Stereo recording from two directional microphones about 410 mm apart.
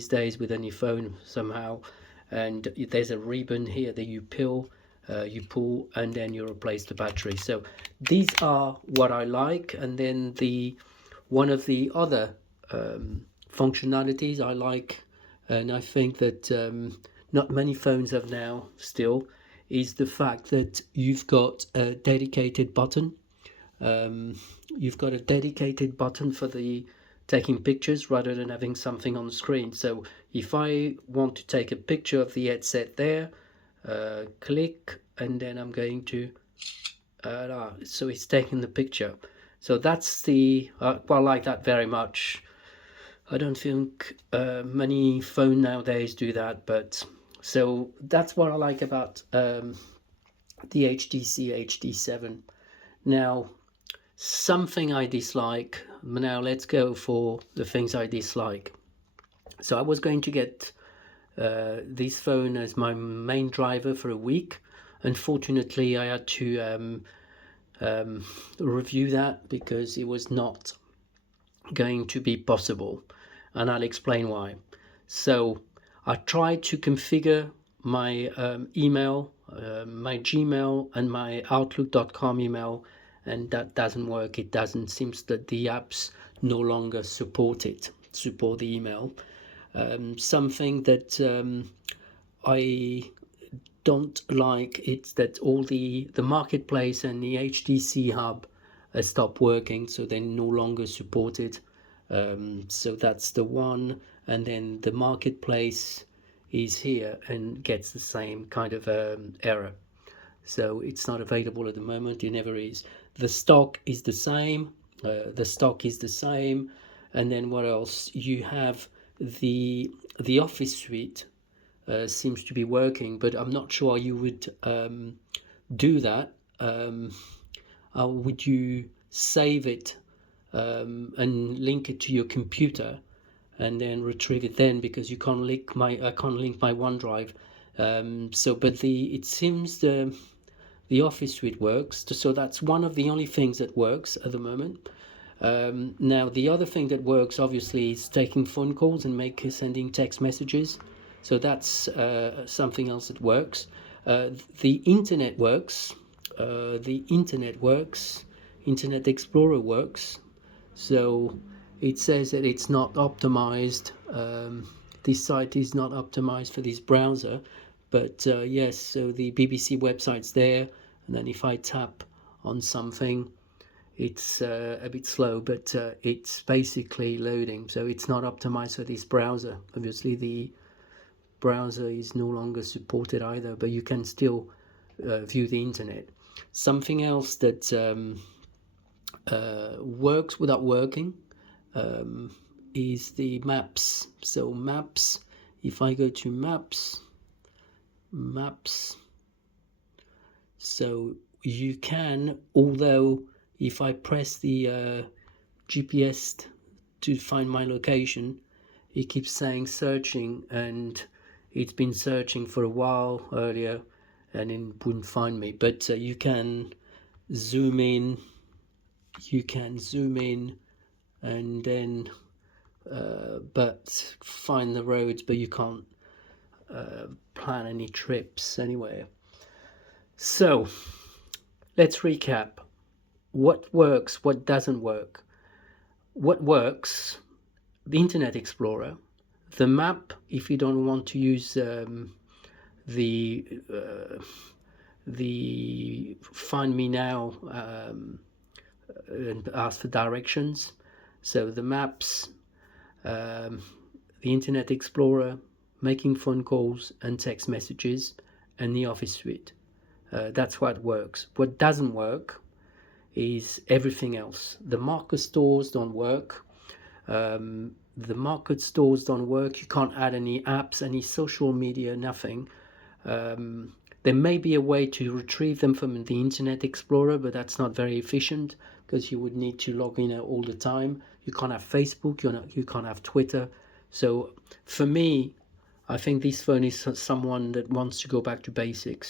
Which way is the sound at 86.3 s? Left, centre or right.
Centre.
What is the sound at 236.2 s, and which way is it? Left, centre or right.
Speech, centre.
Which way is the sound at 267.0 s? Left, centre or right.
Centre.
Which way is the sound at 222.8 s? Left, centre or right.
Centre.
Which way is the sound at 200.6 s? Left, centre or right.
Centre.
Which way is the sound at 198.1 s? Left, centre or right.
Centre.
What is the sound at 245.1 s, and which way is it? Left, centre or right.
Speech, centre.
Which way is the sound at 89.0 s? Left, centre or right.
Centre.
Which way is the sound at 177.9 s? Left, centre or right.
Centre.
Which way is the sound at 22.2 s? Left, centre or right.
Centre.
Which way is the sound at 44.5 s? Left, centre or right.
Centre.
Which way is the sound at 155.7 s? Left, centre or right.
Centre.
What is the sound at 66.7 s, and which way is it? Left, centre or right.
Speech, centre.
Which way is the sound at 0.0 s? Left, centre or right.
Centre.